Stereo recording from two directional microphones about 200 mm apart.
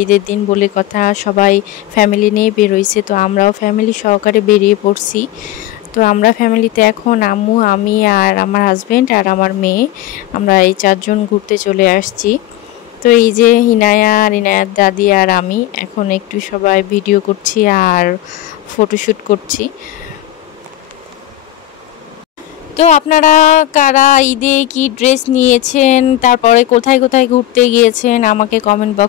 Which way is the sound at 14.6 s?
45° left (ahead or behind).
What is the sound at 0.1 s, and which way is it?
Speech, 40° left (ahead or behind).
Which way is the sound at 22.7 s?
35° left (ahead or behind).